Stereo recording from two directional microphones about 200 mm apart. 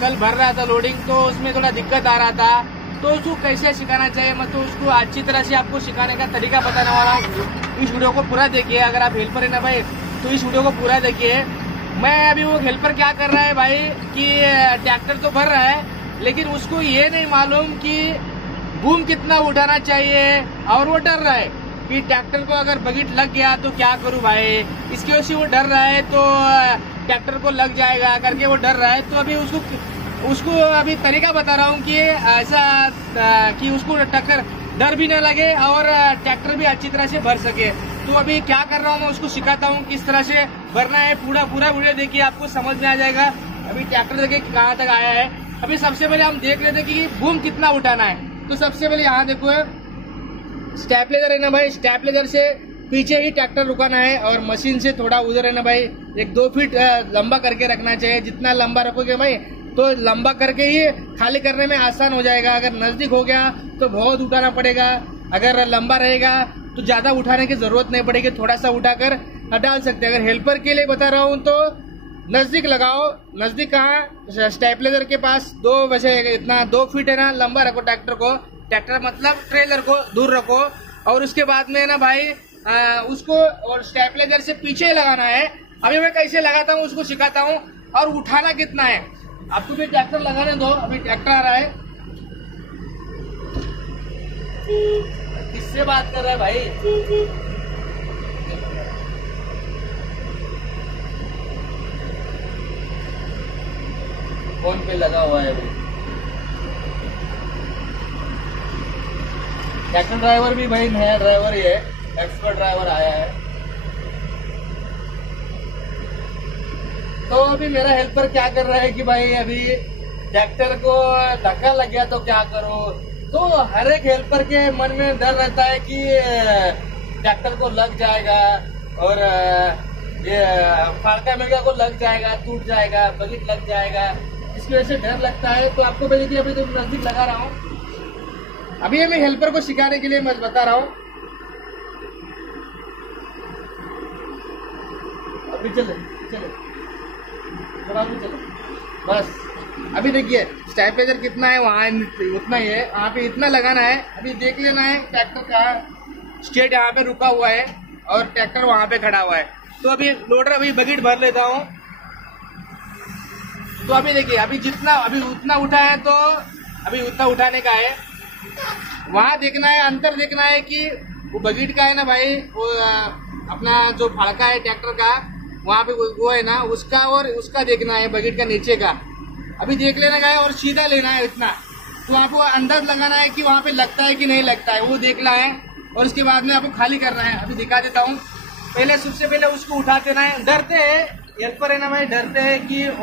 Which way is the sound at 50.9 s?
25° right (ahead or behind).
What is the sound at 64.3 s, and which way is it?
A man's voice, 45° right (ahead or behind).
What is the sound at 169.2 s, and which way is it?
A man's voice, 30° right (ahead or behind).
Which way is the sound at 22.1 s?
25° right (ahead or behind).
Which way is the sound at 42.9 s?
30° right (ahead or behind).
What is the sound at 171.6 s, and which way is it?
A man's voice, 30° right (ahead or behind).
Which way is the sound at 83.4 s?
35° right (ahead or behind).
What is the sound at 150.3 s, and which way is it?
A man's voice, 50° right (ahead or behind).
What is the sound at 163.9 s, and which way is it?
Speech, 20° right (ahead or behind).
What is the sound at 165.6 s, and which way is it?
A man's voice, 30° right (ahead or behind).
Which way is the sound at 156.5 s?
40° right (ahead or behind).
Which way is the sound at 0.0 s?
25° right (ahead or behind).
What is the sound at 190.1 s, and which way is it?
A man's voice, 30° right (ahead or behind).